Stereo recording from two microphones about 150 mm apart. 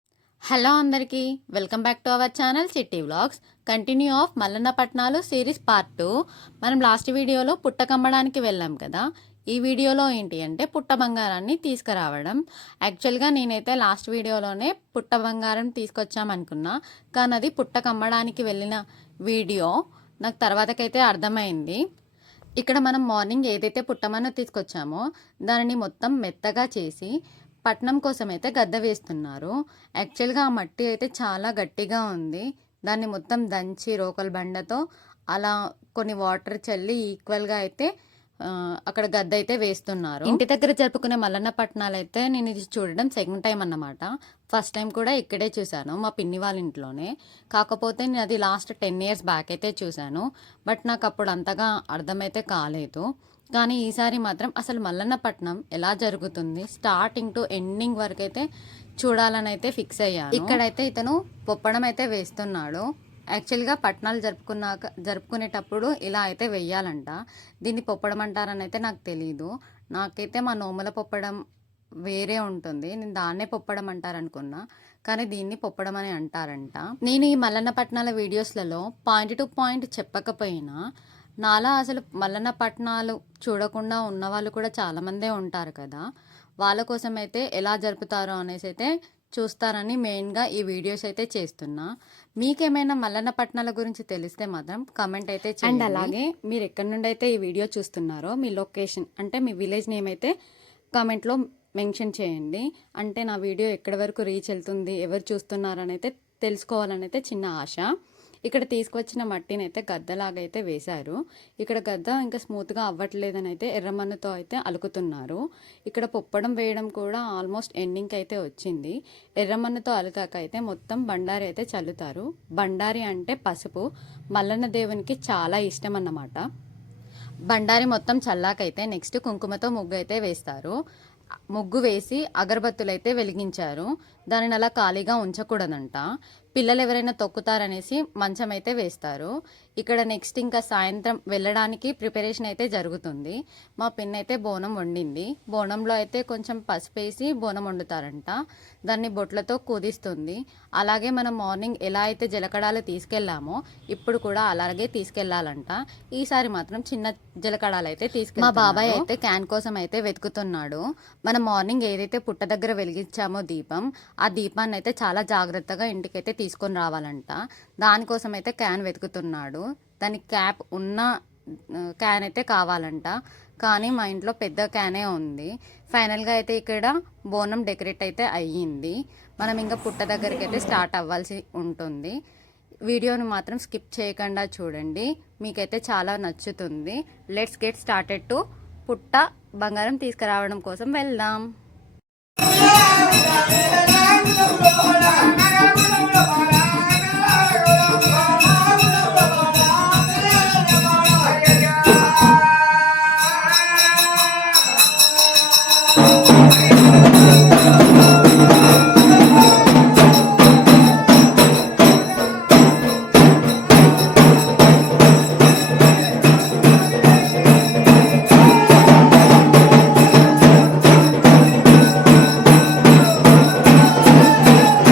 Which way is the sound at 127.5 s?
30° left (ahead or behind).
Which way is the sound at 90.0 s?
25° left (ahead or behind).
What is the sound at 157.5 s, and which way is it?
A woman's voice, 30° left (ahead or behind).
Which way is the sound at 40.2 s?
45° left (ahead or behind).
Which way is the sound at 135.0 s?
30° left (ahead or behind).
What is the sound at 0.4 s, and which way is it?
A woman's voice, 35° left (ahead or behind).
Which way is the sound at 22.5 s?
30° left (ahead or behind).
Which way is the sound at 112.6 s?
40° left (ahead or behind).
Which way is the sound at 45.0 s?
30° left (ahead or behind).